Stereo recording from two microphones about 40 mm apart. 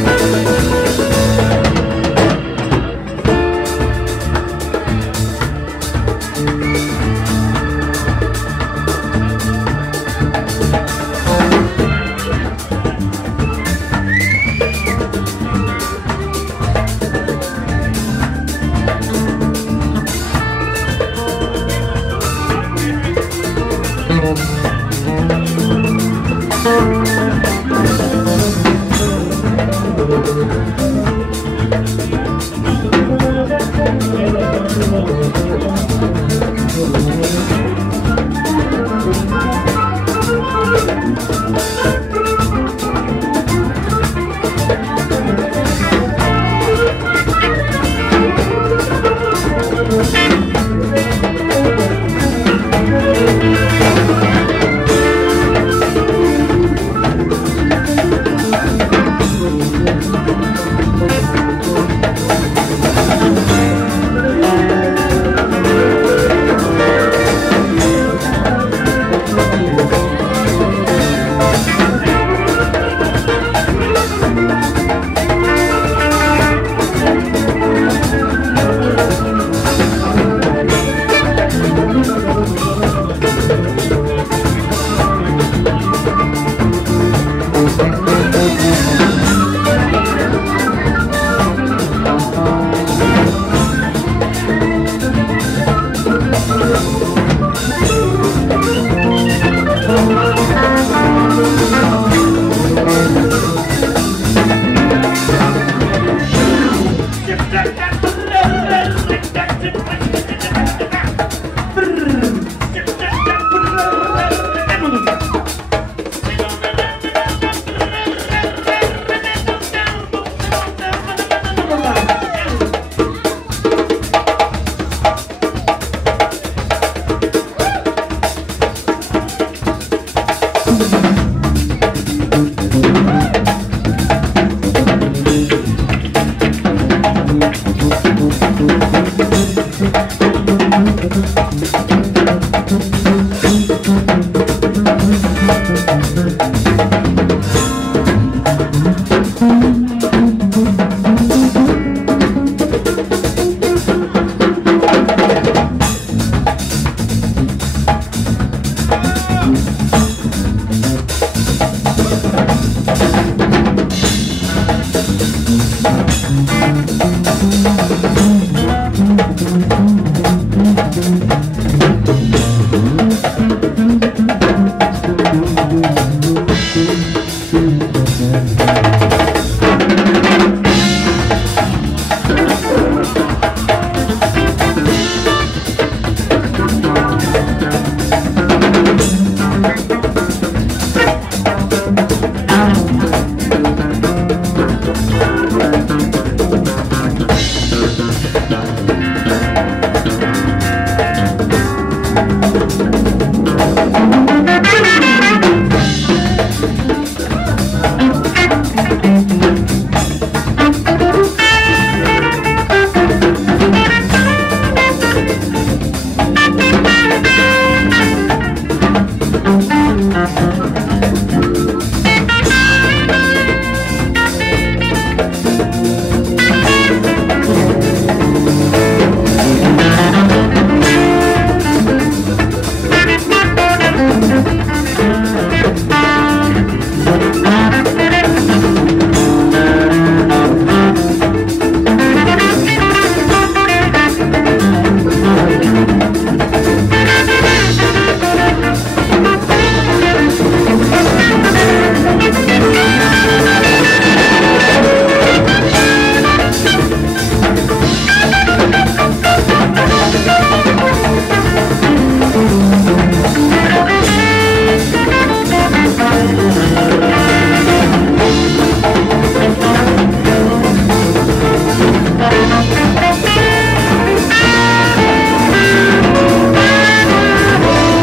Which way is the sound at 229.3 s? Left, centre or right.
Centre.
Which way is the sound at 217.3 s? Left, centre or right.
Centre.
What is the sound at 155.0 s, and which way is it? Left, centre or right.
Music, left.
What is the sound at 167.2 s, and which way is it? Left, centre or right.
Music, centre.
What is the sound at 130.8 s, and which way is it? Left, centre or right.
Drum, centre.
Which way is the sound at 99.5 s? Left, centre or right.
Centre.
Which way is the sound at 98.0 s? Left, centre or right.
Centre.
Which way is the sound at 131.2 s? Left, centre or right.
Centre.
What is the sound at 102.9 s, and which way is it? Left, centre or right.
Music, centre.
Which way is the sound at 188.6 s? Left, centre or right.
Centre.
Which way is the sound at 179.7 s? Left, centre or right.
Centre.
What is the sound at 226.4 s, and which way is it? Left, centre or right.
Music, centre.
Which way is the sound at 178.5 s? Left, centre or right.
Centre.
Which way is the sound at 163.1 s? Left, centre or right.
Centre.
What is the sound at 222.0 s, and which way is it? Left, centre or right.
Music, centre.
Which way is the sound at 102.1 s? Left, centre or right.
Left.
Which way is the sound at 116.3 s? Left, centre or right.
Centre.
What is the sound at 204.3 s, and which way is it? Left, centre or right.
Music, centre.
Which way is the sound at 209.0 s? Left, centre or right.
Centre.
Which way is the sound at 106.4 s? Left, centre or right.
Centre.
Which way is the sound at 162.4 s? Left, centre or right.
Left.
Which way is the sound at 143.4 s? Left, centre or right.
Centre.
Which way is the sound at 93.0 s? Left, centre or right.
Centre.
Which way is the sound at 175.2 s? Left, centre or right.
Left.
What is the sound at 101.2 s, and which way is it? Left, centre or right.
Music, centre.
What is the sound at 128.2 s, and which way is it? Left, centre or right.
Music, centre.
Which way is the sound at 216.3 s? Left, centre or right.
Centre.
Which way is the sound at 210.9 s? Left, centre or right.
Centre.